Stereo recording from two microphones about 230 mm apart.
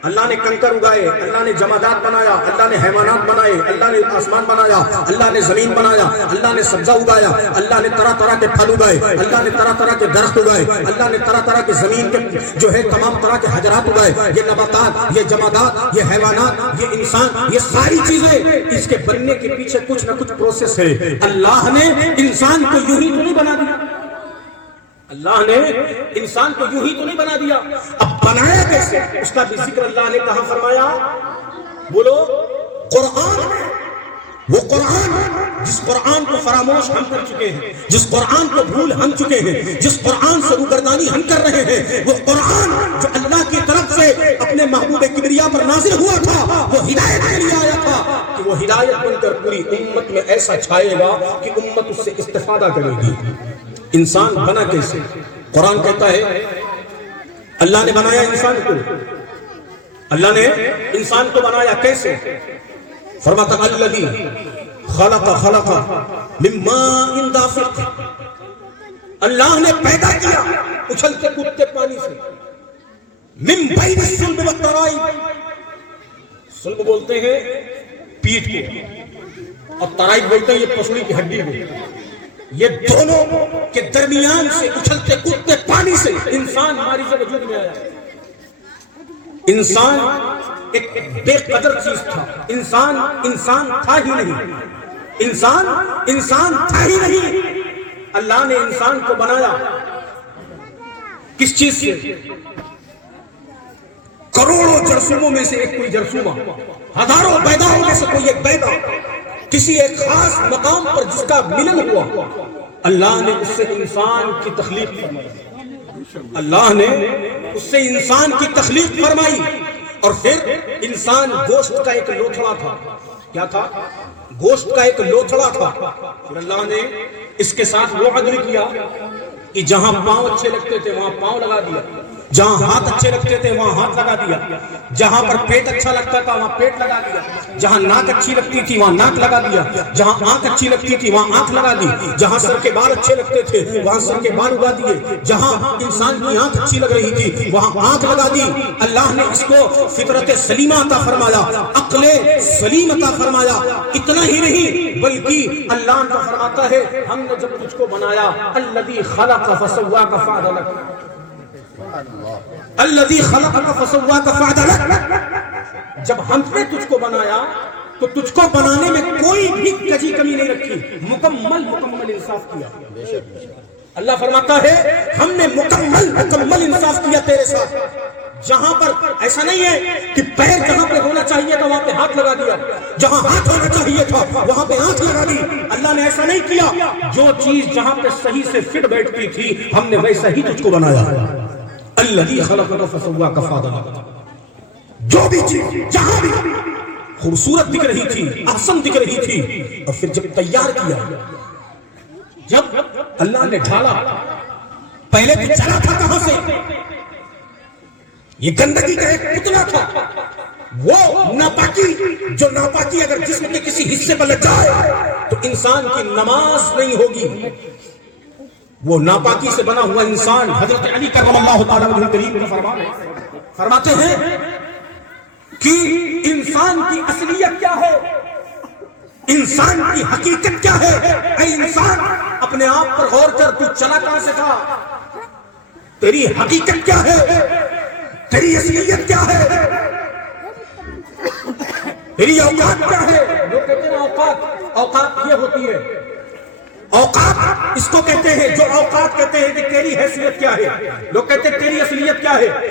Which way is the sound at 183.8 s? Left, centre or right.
Left.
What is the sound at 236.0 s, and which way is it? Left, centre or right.
Speech, left.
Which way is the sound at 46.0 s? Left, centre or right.
Left.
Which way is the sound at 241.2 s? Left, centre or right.
Centre.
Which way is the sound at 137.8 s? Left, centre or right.
Left.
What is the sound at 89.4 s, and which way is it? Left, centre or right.
A man's voice, left.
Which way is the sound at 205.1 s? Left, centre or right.
Left.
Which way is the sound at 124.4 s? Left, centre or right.
Left.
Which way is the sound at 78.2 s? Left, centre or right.
Left.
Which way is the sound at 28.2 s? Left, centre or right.
Left.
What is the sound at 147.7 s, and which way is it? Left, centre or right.
A man's voice, left.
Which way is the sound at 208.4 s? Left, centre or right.
Left.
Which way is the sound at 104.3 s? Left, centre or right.
Left.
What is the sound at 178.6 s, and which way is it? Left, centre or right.
A man's voice, left.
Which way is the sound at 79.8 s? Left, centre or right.
Left.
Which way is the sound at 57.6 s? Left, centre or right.
Left.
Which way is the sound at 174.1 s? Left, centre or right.
Left.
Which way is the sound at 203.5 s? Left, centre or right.
Left.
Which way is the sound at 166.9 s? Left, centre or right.
Left.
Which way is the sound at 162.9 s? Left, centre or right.
Left.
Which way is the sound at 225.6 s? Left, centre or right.
Left.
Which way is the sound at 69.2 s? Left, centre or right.
Left.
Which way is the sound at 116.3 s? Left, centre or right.
Left.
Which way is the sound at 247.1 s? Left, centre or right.
Left.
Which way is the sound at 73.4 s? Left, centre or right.
Left.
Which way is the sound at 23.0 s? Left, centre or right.
Left.